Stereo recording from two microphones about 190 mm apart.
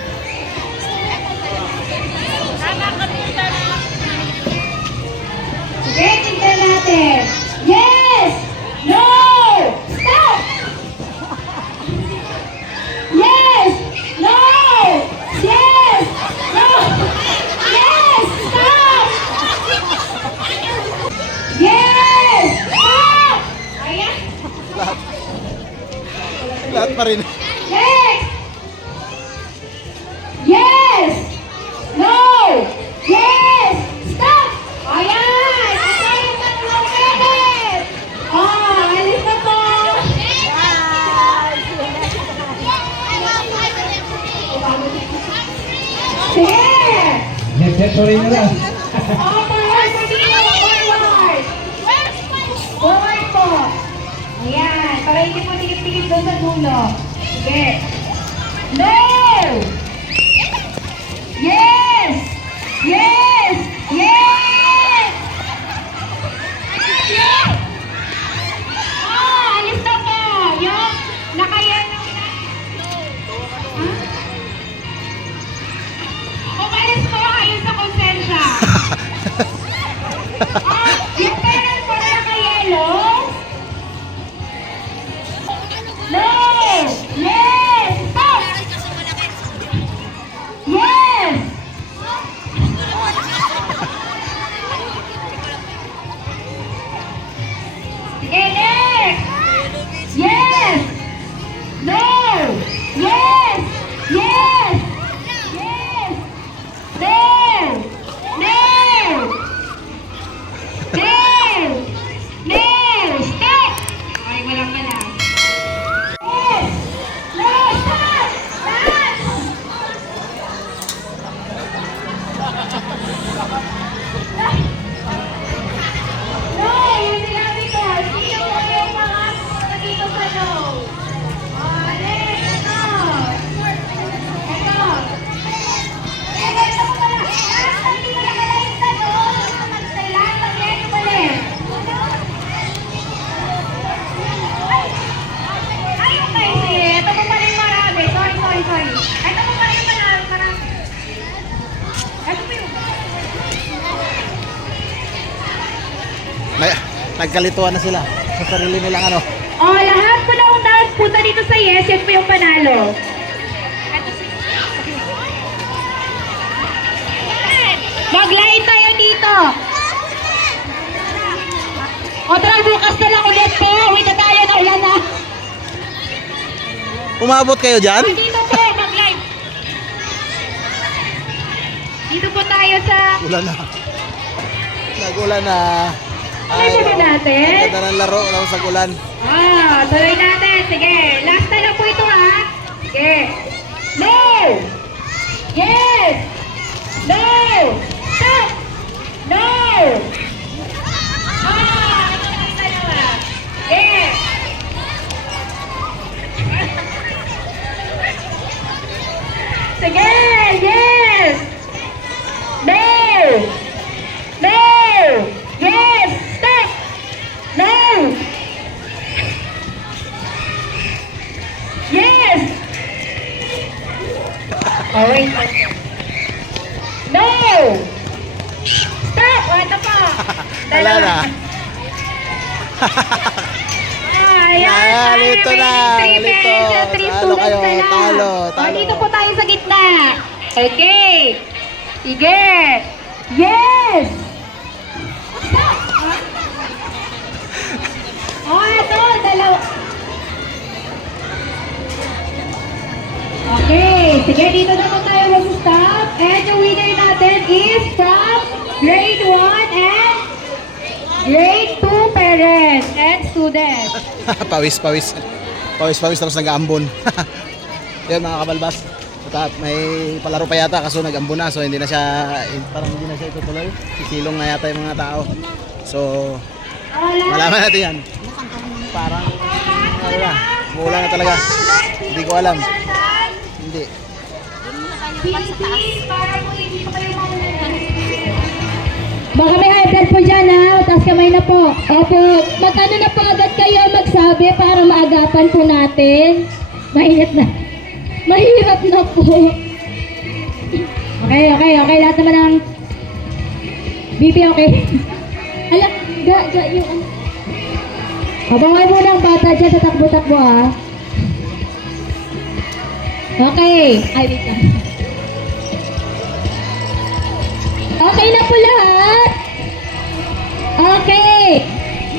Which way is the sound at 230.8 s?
10° right (ahead or behind).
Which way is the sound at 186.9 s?
55° left (ahead or behind).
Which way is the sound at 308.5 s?
55° left (ahead or behind).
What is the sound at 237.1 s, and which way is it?
A man's voice, 5° left (ahead or behind).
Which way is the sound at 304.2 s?
50° left (ahead or behind).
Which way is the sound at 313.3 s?
50° left (ahead or behind).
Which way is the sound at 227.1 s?
45° right (ahead or behind).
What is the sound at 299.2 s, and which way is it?
Music, 50° left (ahead or behind).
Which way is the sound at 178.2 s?
30° right (ahead or behind).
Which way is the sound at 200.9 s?
Centre (ahead or behind).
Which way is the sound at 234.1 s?
65° right (ahead or behind).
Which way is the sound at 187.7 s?
10° left (ahead or behind).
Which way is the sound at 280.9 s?
10° right (ahead or behind).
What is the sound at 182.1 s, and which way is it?
Speech, 60° right (ahead or behind).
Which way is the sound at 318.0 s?
50° left (ahead or behind).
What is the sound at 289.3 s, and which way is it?
Speech, 50° left (ahead or behind).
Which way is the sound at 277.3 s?
10° right (ahead or behind).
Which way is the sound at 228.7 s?
60° right (ahead or behind).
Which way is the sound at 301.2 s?
50° left (ahead or behind).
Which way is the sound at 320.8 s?
50° left (ahead or behind).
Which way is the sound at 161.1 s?
70° right (ahead or behind).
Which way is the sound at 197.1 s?
35° left (ahead or behind).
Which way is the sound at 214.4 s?
70° right (ahead or behind).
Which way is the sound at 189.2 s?
50° left (ahead or behind).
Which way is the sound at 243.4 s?
10° left (ahead or behind).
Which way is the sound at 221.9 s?
75° right (ahead or behind).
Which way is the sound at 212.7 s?
70° right (ahead or behind).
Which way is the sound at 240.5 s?
30° right (ahead or behind).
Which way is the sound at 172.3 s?
25° right (ahead or behind).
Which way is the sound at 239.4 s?
25° right (ahead or behind).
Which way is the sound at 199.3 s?
35° left (ahead or behind).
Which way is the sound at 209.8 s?
65° right (ahead or behind).